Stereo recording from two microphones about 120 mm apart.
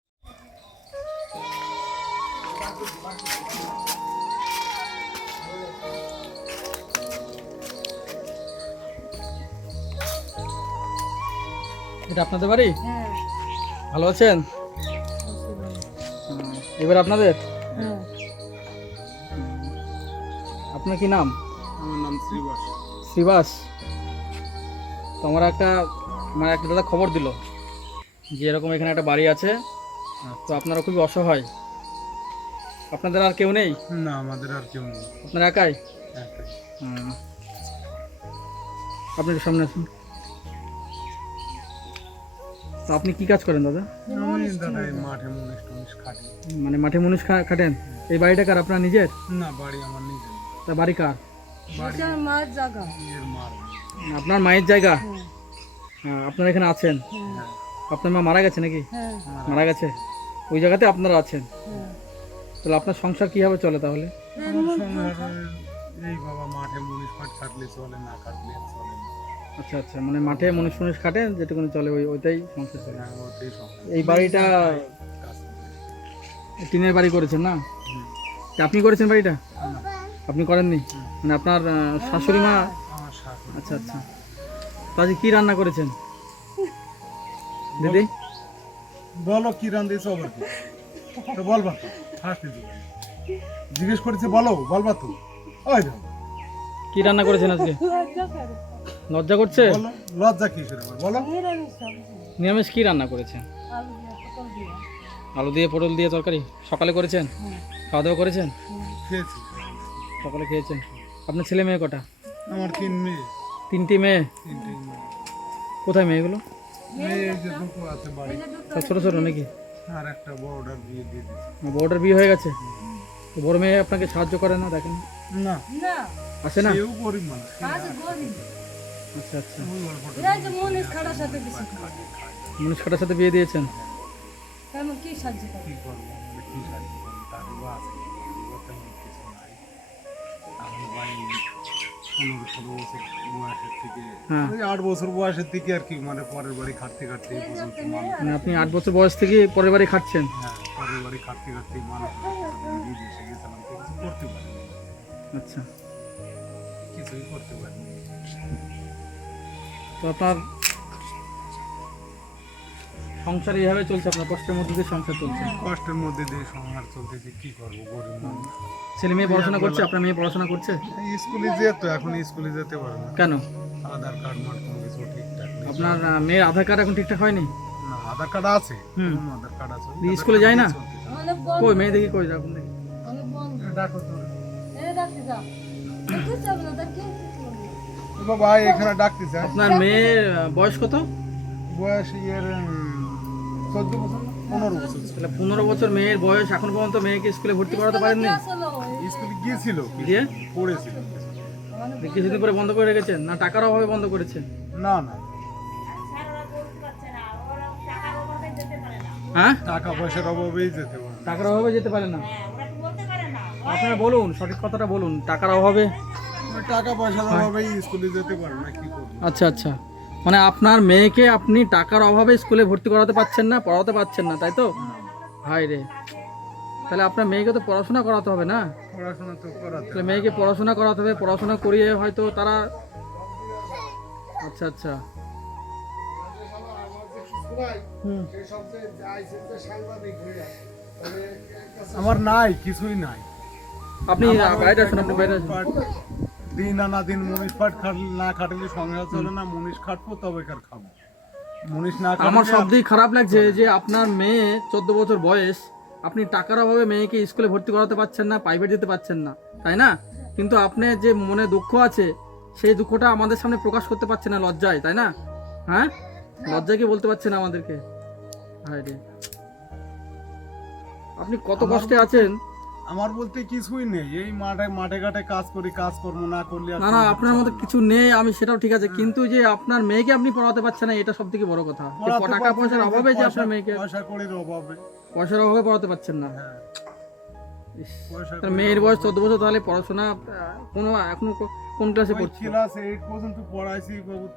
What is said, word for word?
এটা আপনাদের বাড়ি? হ্যাঁ। ভালো আছেন? এবার আপনাদের? হ্যাঁ। আপনার কি নাম? আমার নাম শ্রীবাস। শ্রীবাস, তোমার একটা মানে একটা দাদা খবর দিল যে এরকম এখানে একটা বাড়ি আছে, তো আপনারা খুবই অসহায়। আপনাদের আর কেউ নেই? না, আমাদের আর কেউ নেই। আপনারা একাই? একাই। হুম, আপনি একটু সামনে আসুন। তো আপনি কি কাজ করেন দাদা? আমি দাদা মাঠে মুনিশ টুনিশ খাটি। মানে মাঠে মুনিশ কাটেন? এই বাড়িটা কার, আপনার নিজের? না, বাড়ি আমার নিজের। তা বাড়ি কার? বাড়ি আমার মায়ের জায়গা। এর মার। আপনার মায়ের জায়গা? হ্যাঁ। আপনারা এখানে আছেন? হ্যাঁ। আপনার মা মারা গেছে নাকি? হ্যাঁ। মারা গেছে, ওই জায়গাতে আপনারা আছেন? হ্যাঁ। তাহলে আপনার সংসার কিভাবে চলে তাহলে? এই বাবা মাঠে মুনিশ ফাট কাটলে চলে, না কাটলে চলে না। আচ্ছা আচ্ছা, মানে মাঠে মুনিশ মুনিশ কাটেন, যেটুকুনি চলে ওই ওইটাই সংসার চলে। এই বাড়িটা টিনের বাড়ি করেছেন না? আপনি করেছেন বাড়িটা? আপনি করেননি? মানে আপনার শাশুড়ি মা? আচ্ছা আচ্ছা। তো আজকে কি রান্না করেছেন দিদি? বলো কি রান্না আবার কি তো বলবা তো, ফার্স্ট জিজ্ঞেস করেছে, বলো বলবা তো। ওই কি রান্না করেছেন আজকে? লজ্জা করছে? লজ্জা কি করে বলো? নিরামিষ কি রান্না করেছেন? আলু দিয়ে পটল দিয়ে তরকারি। সকালে করেছেন? খাওয়া দাওয়া করেছেন? খেয়েছি, সকালে খেয়েছেন। আপনার ছেলে মেয়ে কটা? আমার তিন মেয়ে। তিনটি মেয়ে? তিনটি মেয়ে। কোথায় মেয়েগুলো? ছোট ছোট নাকি? আর একটা বড়টার বিয়ে দিয়ে দিয়েছে। বড়টার বিয়ে হয়ে গেছে? বড় মেয়ে আপনাকে সাহায্য করে না? দেখেন না, আসে না? আচ্ছা আচ্ছা, মুনিশ খাটার সাথে বিয়ে দিয়েছেন? আট বছর বয়সের থেকে আর কি, মানে পরের বাড়ি খাটতে খাটতে আপনি আট বছর বয়স থেকে পরের বাড়ি খাটছেন? হ্যাঁ, পরের বাড়ি খাটতে খাটতে মানুষ করতে পারি। আচ্ছা, কিছুই করতে পারি। তো আপনার সংসার এইভাবে চলছে? আপনার কষ্টের মধ্যে দিয়ে সংসার চলছে? কষ্টের মধ্যে দিয়ে সংসার চলতেছে, কি করবো, গরিব মানুষ। ছেলে মেয়ে পড়াশোনা করছে? আপনার মেয়ে পড়াশোনা করছে? স্কুলে যেত, এখন স্কুলে যেতে পারে না। কেন? আধার কার্ড মার কোনো কিছু ঠিকঠাক নেই। আপনার মেয়ের আধার কার্ড এখন ঠিকঠাক হয়নি? না, আধার কার্ড আছে। হুম, আধার কার্ড আছে। স্কুলে যায় না? কই মেয়ে দেখি, কই যাবেন দেখি। ডাকো তো, এই ডাকতে যাও। দেখো যাব না দেখি বাবা, এখানে ডাকতে যায়। আপনার মেয়ের বয়স কত? বয়স এর চোদ্দ বছর, পনেরো বছর। তাহলে পনেরো বছর মেয়ের বয়স, এখন পর্যন্ত মেয়েকে স্কুলে ভর্তি করাতে পারেননি? স্কুলে গিয়েছিল, দিয়ে পড়েছিল, কিছুদিন পরে বন্ধ করে রেখেছেন? না টাকার অভাবে বন্ধ করেছেন? না না, হ্যাঁ টাকা পয়সার অভাবেই যেতে পারে। টাকার অভাবে যেতে পারে না? আপনারা বলুন, সঠিক কথাটা বলুন। টাকার অভাবে? টাকা পয়সার অভাবেই স্কুলে যেতে পারে না, কি করব। আচ্ছা আচ্ছা, মানে আপনার মেয়েকে আপনি টাকার অভাবে স্কুলে ভর্তি করাতে পারছেন না, পড়াতে পারছেন না, তাই তো? হাই রে, তাহলে আপনার মেয়েকে তো পড়াশোনা করাতে হবে না? পড়াশোনা তো করাতে হবে। মেয়েকে পড়াশোনা করাতে হবে, পড়াশোনা করিয়ে হয়তো তারা। আচ্ছা আচ্ছা, আমার নাই, কিছুই নাই। আপনি বাইরে আসুন, আপনি বাইরে আসুন। দিন আনা দিন মুনিশ ফাট না খাটলে সংসার চলে না। মুনিশ খাটবো তবে কার খাবো, মুনিশ না। আমার সব দিক খারাপ লাগছে যে আপনার মেয়ে চোদ্দ বছর বয়স, আপনি টাকার অভাবে মেয়েকে স্কুলে ভর্তি করাতে পারছেন না, প্রাইভেট দিতে পারছেন না, তাই না? কিন্তু আপনার যে মনে দুঃখ আছে, সেই দুঃখটা আমাদের সামনে প্রকাশ করতে পারছেন না, লজ্জায়, তাই না? হ্যাঁ, লজ্জায় কি বলতে পারছেন আমাদেরকে? হায় রে, আপনি কত কষ্টে আছেন। আমার বলতে কিছুই নেই, এই মাঠে মাঠে ঘাটে কাজ করি, কাজ কর্ম না করলে। না না, আপনার মধ্যে কিছু নেই, আমি সেটাও ঠিক আছে, কিন্তু যে আপনার মেয়েকে আপনি পড়াতে পারছেন না, এটা সবথেকে বড় কথা। টাকা পয়সার অভাবে যে আপনার মেয়েকে, পয়সা কড়ির অভাবে, পয়সার অভাবে পড়াতে পারছেন না। মেয়ের বয়স চোদ্দ বছর, তাহলে পড়াশোনা কোনো এখনো কোন ক্লাসে পড়ছে? ক্লাস এইট পর্যন্ত পড়াইছি।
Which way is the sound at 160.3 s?
Centre (ahead or behind).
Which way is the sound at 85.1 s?
Centre (ahead or behind).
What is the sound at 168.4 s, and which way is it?
Speech, centre (ahead or behind).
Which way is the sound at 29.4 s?
90° left.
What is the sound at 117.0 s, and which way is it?
Speech, centre (ahead or behind).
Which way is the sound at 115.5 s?
Centre (ahead or behind).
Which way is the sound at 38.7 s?
Centre (ahead or behind).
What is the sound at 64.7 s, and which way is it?
Speech, 15° left (ahead or behind).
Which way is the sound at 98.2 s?
Centre (ahead or behind).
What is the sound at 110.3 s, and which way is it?
A man's voice, centre (ahead or behind).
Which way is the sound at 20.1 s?
Centre (ahead or behind).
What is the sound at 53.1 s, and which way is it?
Speech, 5° left (ahead or behind).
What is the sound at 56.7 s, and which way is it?
Speech, centre (ahead or behind).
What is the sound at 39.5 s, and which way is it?
Speech, centre (ahead or behind).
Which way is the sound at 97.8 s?
20° right (ahead or behind).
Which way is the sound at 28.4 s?
60° left (ahead or behind).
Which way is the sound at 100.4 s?
25° left (ahead or behind).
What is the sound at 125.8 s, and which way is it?
Speech, centre (ahead or behind).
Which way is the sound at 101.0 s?
5° left (ahead or behind).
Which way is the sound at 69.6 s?
Centre (ahead or behind).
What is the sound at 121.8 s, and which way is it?
Speech, centre (ahead or behind).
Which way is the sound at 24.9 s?
Centre (ahead or behind).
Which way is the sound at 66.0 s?
5° left (ahead or behind).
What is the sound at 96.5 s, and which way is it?
Music, centre (ahead or behind).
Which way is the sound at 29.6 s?
Centre (ahead or behind).